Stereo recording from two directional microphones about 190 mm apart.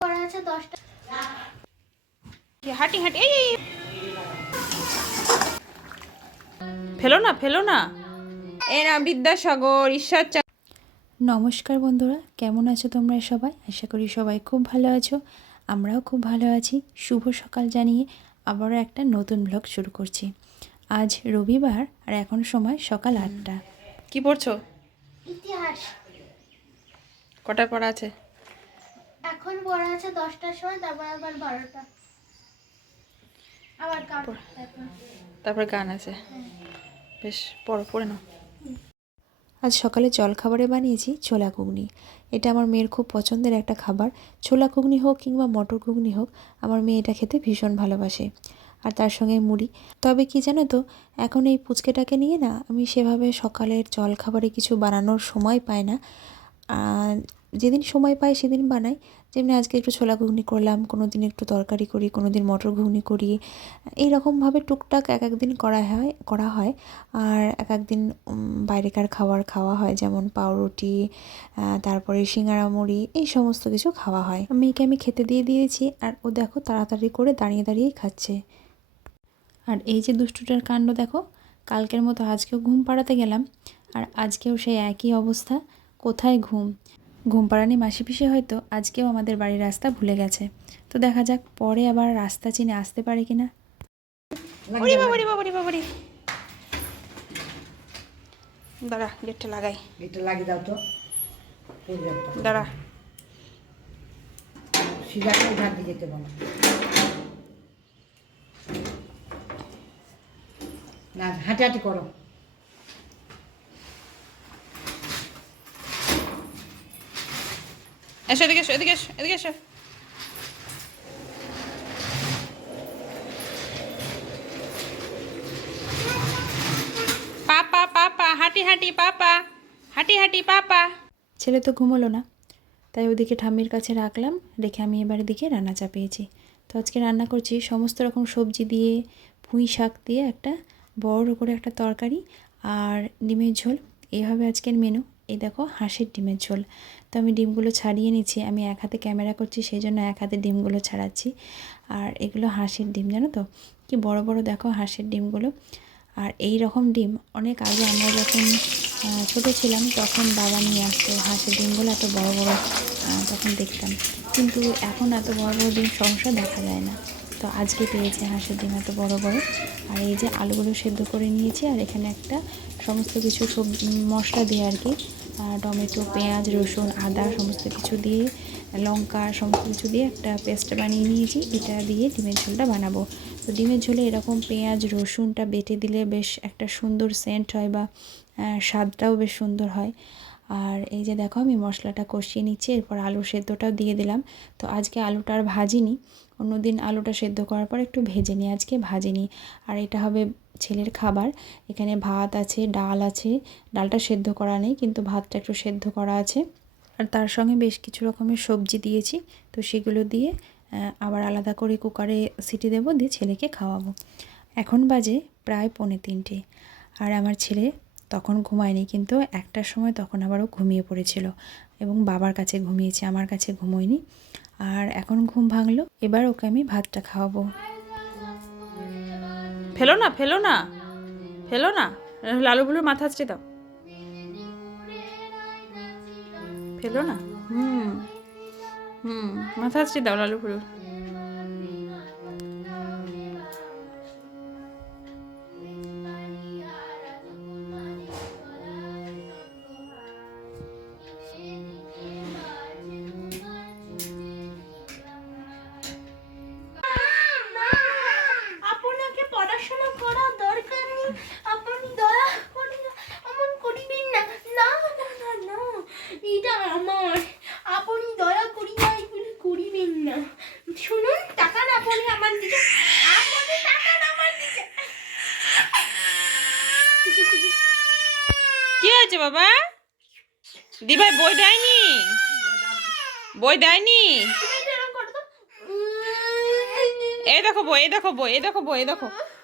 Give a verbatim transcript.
করা আছে দশটা হাঁটি হাঁটি এই ফেলো না ফেলো না এরা বিদ্যাসাগর ঈশ্বর। নমস্কার বন্ধুরা, কেমন আছো তোমরা সবাই? আশা করি সবাই খুব ভালো আছো, আমরাও খুব ভালো আছি। শুভ সকাল জানিয়ে আবারও একটা নতুন ব্লগ শুরু করছি। আজ রবিবার আর এখন সময় সকাল আটটা। কি পড়ছো? ইতিহাস। কটা পড়া আছে? এখন পড়া আছে দশটার সময়, তারপর আবার বারোটা, আবার গান, তারপর গান আছে। বেশ পড়ো, পড়ে নাও। আজ সকালে জলখাবারে বানিয়েছি ছোলা ঘুগনি। এটা আমার মেয়ের খুব পছন্দের একটা খাবার। ছোলা ঘুগনি হোক কিংবা মটর ঘুগনি হোক, আমার মেয়ে এটা খেতে ভীষণ ভালোবাসে, আর তার সঙ্গে মুড়ি। তবে কি জানো তো, এখন এই পুচকেটাকে নিয়ে না আমি সেভাবে সকালের জলখাবারে কিছু বানানোর সময় পাই না। যেদিন সময় পাই সেদিন বানাই, যেমনি আজকে একটু ছোলা ঘুগনি করলাম, কোনো দিন একটু তরকারি করি, কোনো দিন মটর ঘুগনি করি। এইরকমভাবে টুকটাক এক একদিন করা হয় করা হয় আর এক একদিন বাইরেকার খাবার খাওয়া হয়, যেমন পাউরুটি, তারপরে সিঙ্গারা মুড়ি, এই সমস্ত কিছু খাওয়া হয়। মেয়েকে আমি খেতে দিয়ে দিয়েছি, আর ও দেখো তাড়াতাড়ি করে দাঁড়িয়ে দাঁড়িয়েই খাচ্ছে। আর এই যে দুষ্টুটার কাণ্ড দেখো, কালকের মতো আজকেও ঘুম পাড়াতে গেলাম, আর আজকেও সেই একই অবস্থা। কোথায় ঘুম ঘুম পাড়ানি মাসি পিসে হয়তো আজকেও আমাদের বাড়ির রাস্তা ভুলে গেছে। তো দেখা যাক পরে আবার রাস্তা চিনে আসতে পারে কিনা। দাঁড়া, গেটটা লাগাই, গেটটা লাগিয়ে দাও তো। দাঁড়া, সিধা করে ধার দিয়ে যেতে বলো না, হাঁটাহাঁটি করো। এসো, এদিকে এসো, এদিকে এসো, এদিকে এসো। পাপা পাপা হাঁটি হাঁটি পাপা হাঁটি হাঁটি পাপা। ছেলে তো ঘুমোলো না, তাই ওদিকে ঠাম্মির কাছে রাখলাম, রেখে আমি এবারের দিকে রান্না চাপিয়েছি। তো আজকে রান্না করছি সমস্ত রকম সবজি দিয়ে, পুঁই শাক দিয়ে একটা বড় করে একটা তরকারি আর ডিমের ঝোল। এইভাবে আজকের মেনু। এই দেখো হাঁসের ডিমের ঝোল। তো আমি ডিমগুলো ছাড়িয়ে নিচ্ছি, আমি এক হাতে ক্যামেরা করছি সেই জন্য এক হাতে ডিমগুলো ছাড়াচ্ছি। আর এগুলো হাঁসের ডিম, জানো তো কি বড় বড় দেখো হাঁসের ডিমগুলো। আর এই রকম ডিম অনেক আগে আমরা যখন ছোটো ছিলাম তখন বাবা নিয়ে আসতো হাঁসের ডিমগুলো, এত বড় বড় তখন দেখতাম, কিন্তু এখন এত বড় বড় ডিম সহসা দেখা যায় না। তো আজকে পেয়েছে হাঁসের ডিম এত বড় বড়। আর এই যে আলুগুলো সেদ্ধ করে নিয়েছি, আর এখানে একটা সমস্ত কিছু সব মশলা দিয়ে আর কি, টমেটো, পেঁয়াজ, রসুন, আদা সমস্ত কিছু দিয়ে, লঙ্কা সমস্ত কিছু দিয়ে একটা পেস্ট বানিয়ে নিয়েছি। এটা দিয়ে ডিমের ঝোলটা বানাবো। তো ডিমের ঝোলে এরকম পেঁয়াজ রসুনটা বেটে দিলে বেশ একটা সুন্দর সেন্ট হয়, বা স্বাদটাও বেশ সুন্দর হয়। আর এই যে দেখো আমি মশলাটা কষিয়ে নিচ্ছি, এরপর আলু সেদ্ধটাও দিয়ে দিলাম। তো আজকে আলুটা আর ভাজিনি, অন্যদিন আলুটা সেদ্ধ করার পর একটু ভেজে নিই, আজকে ভাজিনি। আর এটা হবে ছেলের খাবার। এখানে ভাত আছে, ডাল আছে, ডালটা সেদ্ধ করা নেই কিন্তু ভাতটা একটু সেদ্ধ করা আছে, আর তার সঙ্গে বেশ কিছু রকমের সবজি দিয়েছি। তো সেগুলো দিয়ে আবার আলাদা করে কুকারে সিটি দেবো, দিয়ে ছেলেকে খাওয়াবো। এখন বাজে প্রায় পৌনে তিনটে, আর আমার ছেলে তখন ঘুমায়নি, কিন্তু একটার সময় তখন আবারও ঘুমিয়ে পড়েছিল, এবং বাবার কাছে ঘুমিয়েছে, আমার কাছে ঘুমোয়নি। আর এখন ঘুম ভাঙলো, এবার ওকে আমি ভাতটা খাওয়াবো। ফেলো না ফেলো না ফেলো না লালুগুলোর মাথা আছড়ে দাও, ফেলো না। হুম হুম মাথা আছড়ে দাও লালুগুলোর। কি হয়েছে বাবা? দিভাই বই দেয়নি, বই দেয়নি। এই দেখো বই, এই দেখো বই, এই দেখো বই, এই দেখো।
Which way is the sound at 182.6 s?
40° right (ahead or behind).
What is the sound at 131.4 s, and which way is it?
Speech, 35° right (ahead or behind).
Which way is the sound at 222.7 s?
45° right (ahead or behind).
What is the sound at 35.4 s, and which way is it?
A woman's voice, centre (ahead or behind).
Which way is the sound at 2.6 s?
5° left (ahead or behind).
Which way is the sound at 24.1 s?
Centre (ahead or behind).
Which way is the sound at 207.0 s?
45° right (ahead or behind).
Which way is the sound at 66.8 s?
40° right (ahead or behind).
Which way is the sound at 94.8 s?
5° left (ahead or behind).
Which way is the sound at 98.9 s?
5° left (ahead or behind).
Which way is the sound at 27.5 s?
Centre (ahead or behind).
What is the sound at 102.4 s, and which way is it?
Speech, 5° left (ahead or behind).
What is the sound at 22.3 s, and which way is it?
Speech, 40° right (ahead or behind).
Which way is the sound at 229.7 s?
Centre (ahead or behind).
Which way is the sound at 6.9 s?
Centre (ahead or behind).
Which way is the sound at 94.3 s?
Centre (ahead or behind).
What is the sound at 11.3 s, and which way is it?
Speech, 35° right (ahead or behind).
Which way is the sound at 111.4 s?
45° right (ahead or behind).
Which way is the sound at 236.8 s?
Centre (ahead or behind).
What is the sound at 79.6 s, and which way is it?
Speech, 35° right (ahead or behind).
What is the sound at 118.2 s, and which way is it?
A woman's voice, 5° left (ahead or behind).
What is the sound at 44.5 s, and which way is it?
Speech, 35° right (ahead or behind).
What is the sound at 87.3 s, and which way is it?
Speech, 45° right (ahead or behind).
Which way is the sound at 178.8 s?
35° right (ahead or behind).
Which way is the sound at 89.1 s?
45° right (ahead or behind).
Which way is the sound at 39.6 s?
40° right (ahead or behind).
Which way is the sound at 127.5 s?
Centre (ahead or behind).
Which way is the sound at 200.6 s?
30° right (ahead or behind).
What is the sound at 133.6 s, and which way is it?
Speech, 40° right (ahead or behind).